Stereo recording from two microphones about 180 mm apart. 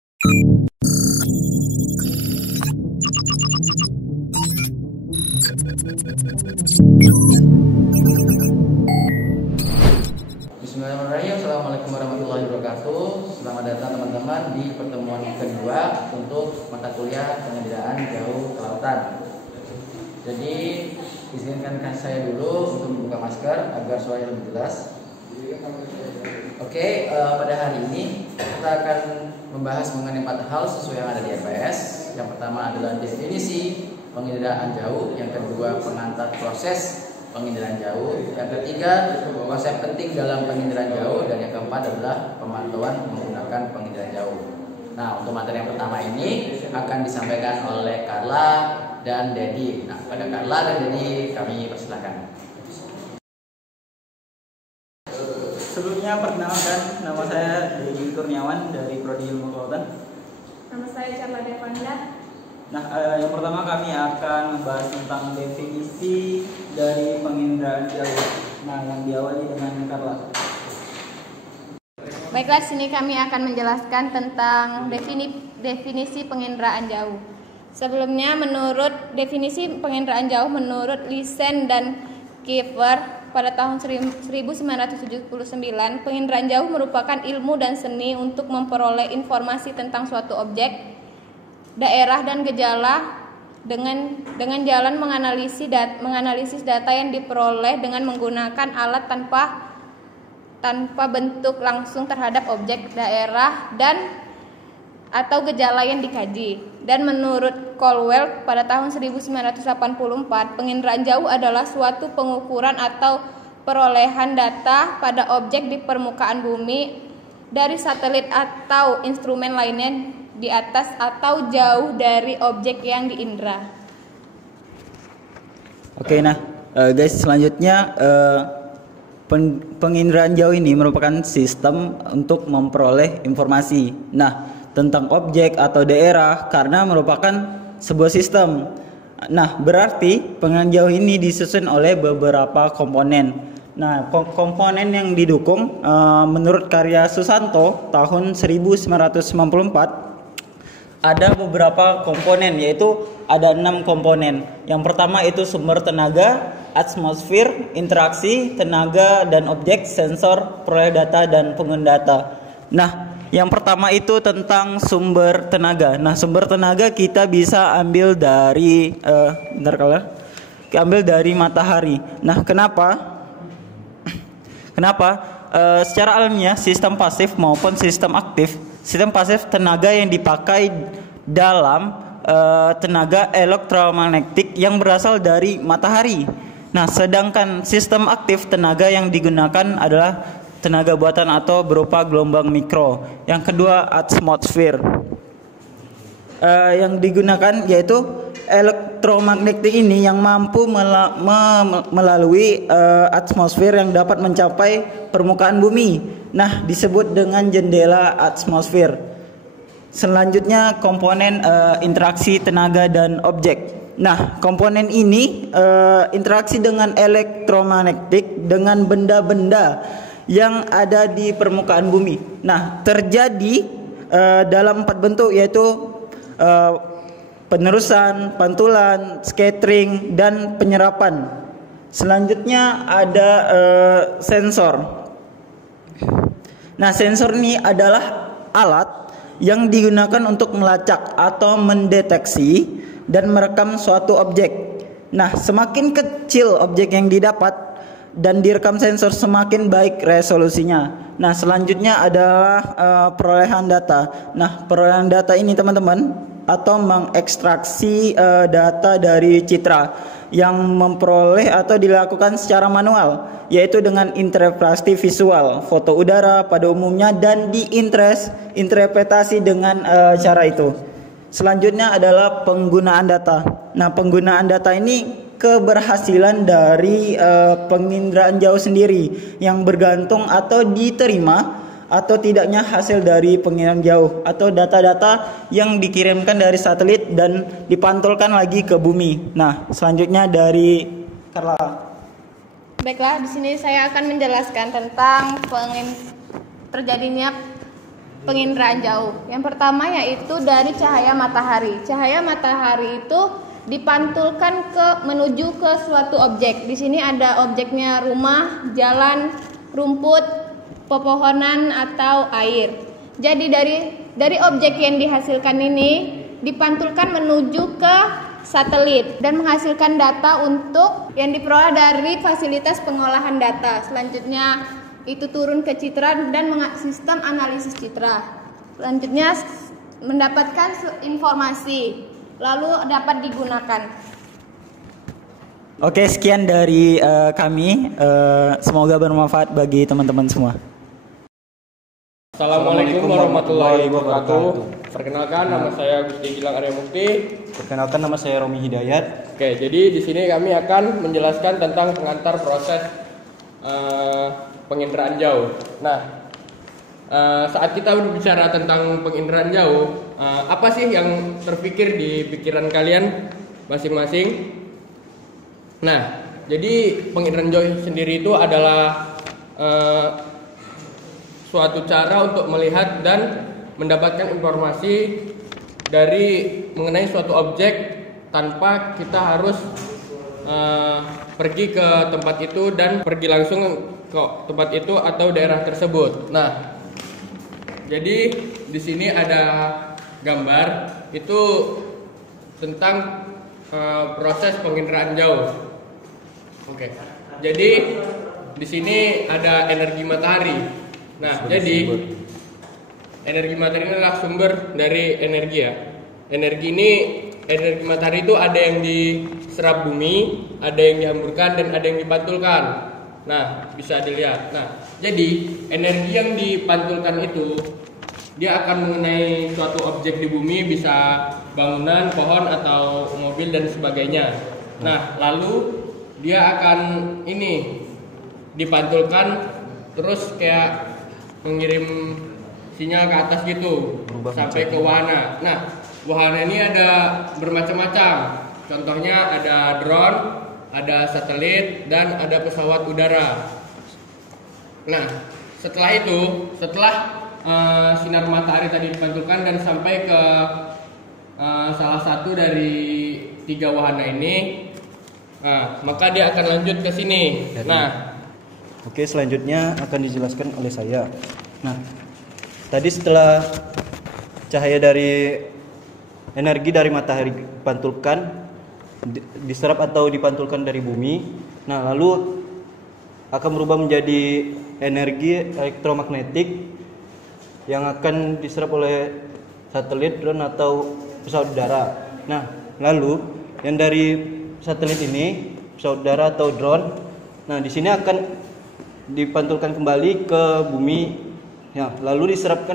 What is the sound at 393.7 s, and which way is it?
A man's voice, 60° right (ahead or behind).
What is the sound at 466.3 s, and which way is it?
A man's voice, 45° right (ahead or behind).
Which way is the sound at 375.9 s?
75° right (ahead or behind).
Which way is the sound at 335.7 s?
55° right (ahead or behind).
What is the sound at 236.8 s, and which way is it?
A man's voice, 55° right (ahead or behind).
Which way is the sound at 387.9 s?
70° right (ahead or behind).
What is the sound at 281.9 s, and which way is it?
A man's voice, 50° right (ahead or behind).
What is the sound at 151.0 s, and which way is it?
A man's voice, 55° right (ahead or behind).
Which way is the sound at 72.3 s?
30° right (ahead or behind).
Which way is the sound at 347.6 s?
15° right (ahead or behind).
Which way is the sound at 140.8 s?
50° right (ahead or behind).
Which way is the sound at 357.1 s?
85° right.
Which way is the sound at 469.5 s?
50° right (ahead or behind).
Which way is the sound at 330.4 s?
40° right (ahead or behind).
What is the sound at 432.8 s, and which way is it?
A man's voice, 55° right (ahead or behind).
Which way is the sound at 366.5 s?
75° right (ahead or behind).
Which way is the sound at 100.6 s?
25° right (ahead or behind).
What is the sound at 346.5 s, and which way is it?
A man's voice, 30° right (ahead or behind).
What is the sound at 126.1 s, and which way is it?
A man's voice, 55° right (ahead or behind).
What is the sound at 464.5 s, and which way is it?
Speech, 50° right (ahead or behind).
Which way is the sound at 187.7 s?
50° right (ahead or behind).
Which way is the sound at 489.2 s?
35° right (ahead or behind).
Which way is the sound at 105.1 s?
25° right (ahead or behind).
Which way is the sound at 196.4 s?
50° right (ahead or behind).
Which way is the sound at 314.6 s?
40° right (ahead or behind).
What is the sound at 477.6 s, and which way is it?
A man's voice, 40° right (ahead or behind).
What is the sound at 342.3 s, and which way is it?
A man's voice, 45° right (ahead or behind).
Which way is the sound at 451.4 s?
60° right (ahead or behind).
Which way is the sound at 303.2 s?
20° right (ahead or behind).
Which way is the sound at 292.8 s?
30° right (ahead or behind).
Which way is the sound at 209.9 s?
50° right (ahead or behind).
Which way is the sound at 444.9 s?
55° right (ahead or behind).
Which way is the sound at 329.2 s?
10° right (ahead or behind).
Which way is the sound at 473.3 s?
45° right (ahead or behind).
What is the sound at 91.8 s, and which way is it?
A woman's voice, 30° right (ahead or behind).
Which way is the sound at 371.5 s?
75° right (ahead or behind).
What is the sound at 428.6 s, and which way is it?
A man's voice, 55° right (ahead or behind).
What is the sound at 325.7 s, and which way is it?
A woman's voice, 35° right (ahead or behind).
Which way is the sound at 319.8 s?
25° right (ahead or behind).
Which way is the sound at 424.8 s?
60° right (ahead or behind).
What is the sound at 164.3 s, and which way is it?
A man's voice, 60° right (ahead or behind).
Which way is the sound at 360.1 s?
75° right (ahead or behind).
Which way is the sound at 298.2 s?
35° right (ahead or behind).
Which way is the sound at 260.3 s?
55° right (ahead or behind).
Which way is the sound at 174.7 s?
55° right (ahead or behind).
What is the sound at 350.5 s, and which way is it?
A man's voice, 40° right (ahead or behind).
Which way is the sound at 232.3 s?
45° right (ahead or behind).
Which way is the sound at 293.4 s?
45° right (ahead or behind).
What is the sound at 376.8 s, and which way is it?
A man's voice, 65° right (ahead or behind).